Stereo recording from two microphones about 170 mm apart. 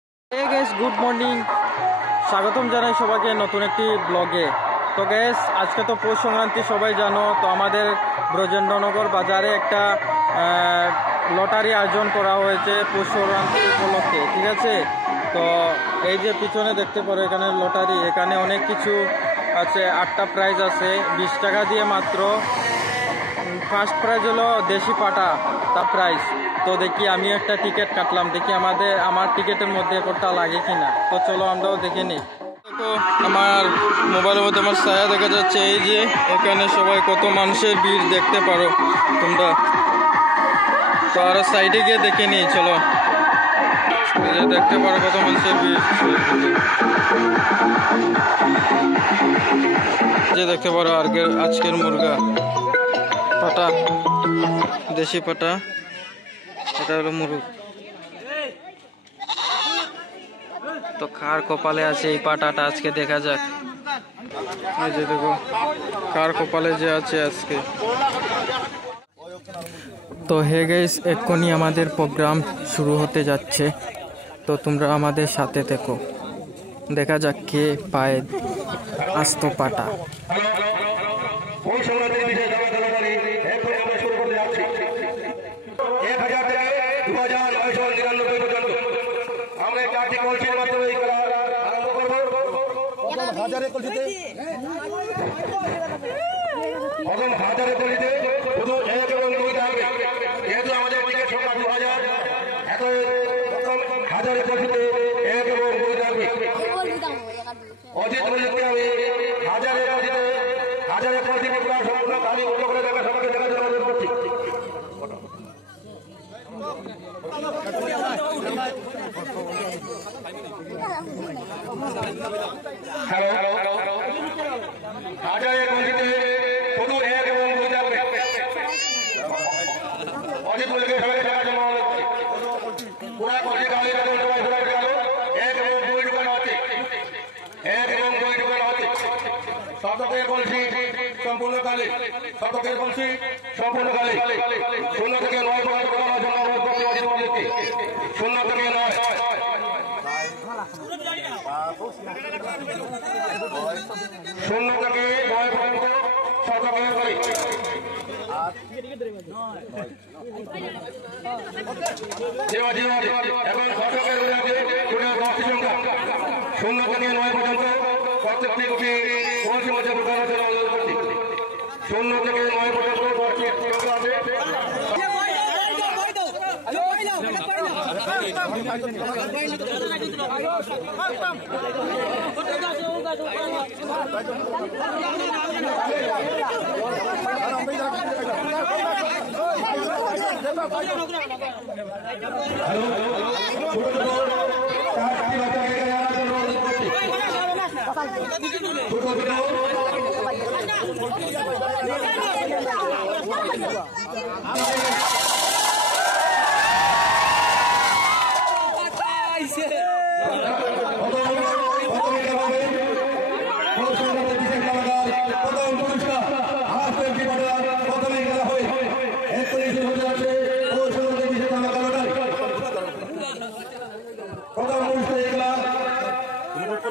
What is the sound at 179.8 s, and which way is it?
Speech, 70° right (ahead or behind).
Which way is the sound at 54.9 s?
Centre (ahead or behind).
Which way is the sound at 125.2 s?
85° right.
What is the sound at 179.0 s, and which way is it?
Speech, 50° right (ahead or behind).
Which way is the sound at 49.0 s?
55° right (ahead or behind).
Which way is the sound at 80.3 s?
90° right.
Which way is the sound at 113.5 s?
65° right (ahead or behind).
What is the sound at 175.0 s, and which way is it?
Chatter, 65° right (ahead or behind).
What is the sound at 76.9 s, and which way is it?
Speech, 10° right (ahead or behind).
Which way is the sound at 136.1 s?
80° right.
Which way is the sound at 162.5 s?
75° right (ahead or behind).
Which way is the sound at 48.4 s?
30° right (ahead or behind).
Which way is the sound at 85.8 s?
80° right.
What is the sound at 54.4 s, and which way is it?
Speech, 40° left (ahead or behind).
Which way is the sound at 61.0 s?
Centre (ahead or behind).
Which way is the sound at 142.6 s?
90° right.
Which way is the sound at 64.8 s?
5° right (ahead or behind).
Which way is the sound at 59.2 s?
90° right.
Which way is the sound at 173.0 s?
65° right (ahead or behind).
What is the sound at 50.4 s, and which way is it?
A man's voice, centre (ahead or behind).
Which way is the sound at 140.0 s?
85° right.